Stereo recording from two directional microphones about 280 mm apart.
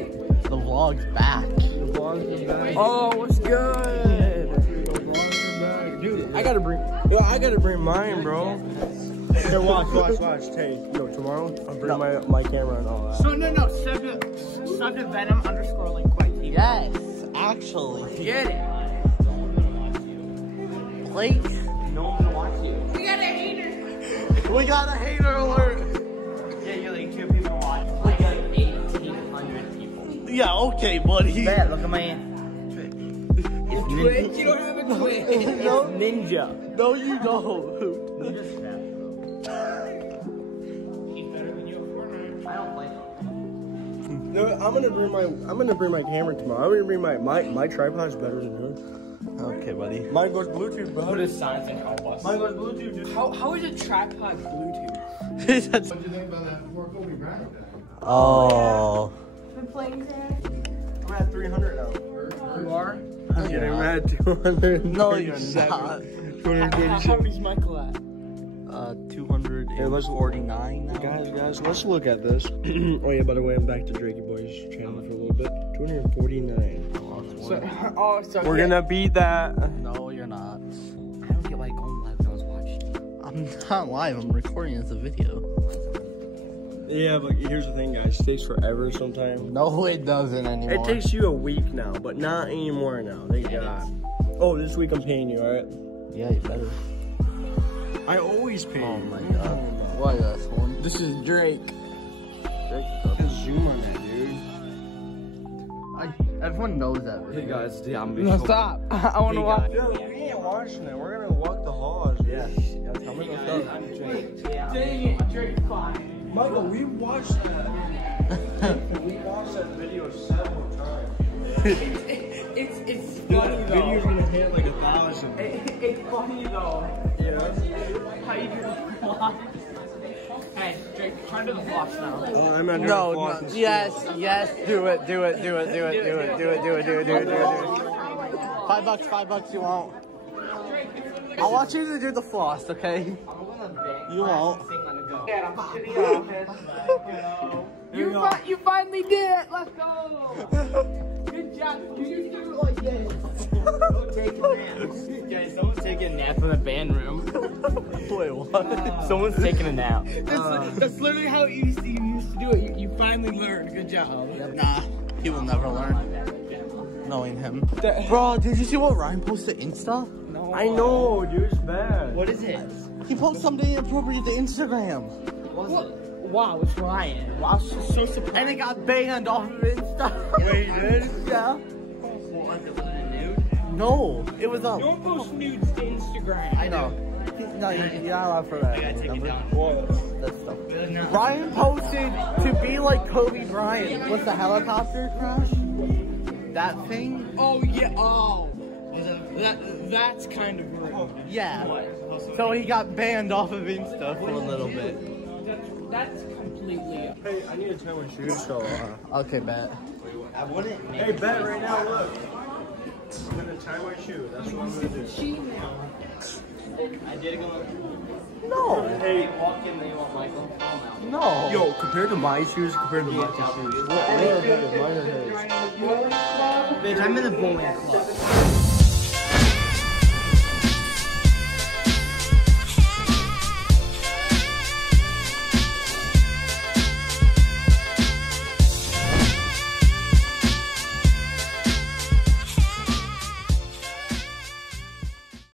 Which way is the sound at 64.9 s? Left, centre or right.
Centre.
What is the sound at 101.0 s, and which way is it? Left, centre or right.
Speech, centre.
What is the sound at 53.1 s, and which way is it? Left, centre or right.
Speech, centre.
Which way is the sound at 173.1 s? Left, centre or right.
Centre.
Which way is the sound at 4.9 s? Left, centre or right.
Centre.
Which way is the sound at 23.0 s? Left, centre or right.
Right.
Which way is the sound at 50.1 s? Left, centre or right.
Centre.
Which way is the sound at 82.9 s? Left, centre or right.
Centre.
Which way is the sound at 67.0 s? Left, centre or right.
Right.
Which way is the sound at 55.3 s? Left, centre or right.
Centre.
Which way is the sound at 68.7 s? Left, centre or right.
Centre.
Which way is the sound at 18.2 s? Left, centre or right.
Centre.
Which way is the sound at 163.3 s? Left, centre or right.
Left.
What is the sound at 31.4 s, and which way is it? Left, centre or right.
A man's voice, centre.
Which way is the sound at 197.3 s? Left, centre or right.
Left.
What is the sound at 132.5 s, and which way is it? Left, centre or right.
Speech, centre.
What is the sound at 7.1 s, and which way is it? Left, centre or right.
Speech, right.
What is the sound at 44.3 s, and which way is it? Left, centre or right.
Music, right.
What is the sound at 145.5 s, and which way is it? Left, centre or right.
Speech, centre.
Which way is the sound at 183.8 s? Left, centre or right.
Centre.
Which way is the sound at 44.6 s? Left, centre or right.
Right.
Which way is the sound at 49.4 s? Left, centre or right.
Centre.